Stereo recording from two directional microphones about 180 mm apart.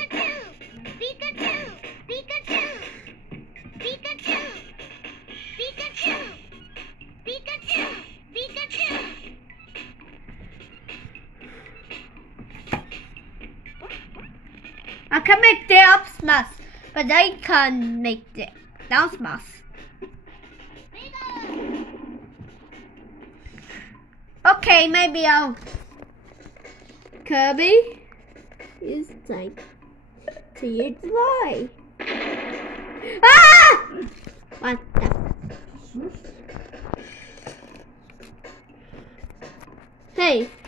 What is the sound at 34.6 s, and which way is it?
A woman's voice, 5° left (ahead or behind).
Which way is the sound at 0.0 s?
65° left (ahead or behind).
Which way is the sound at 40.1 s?
Centre (ahead or behind).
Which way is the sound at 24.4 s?
5° left (ahead or behind).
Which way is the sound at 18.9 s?
5° left (ahead or behind).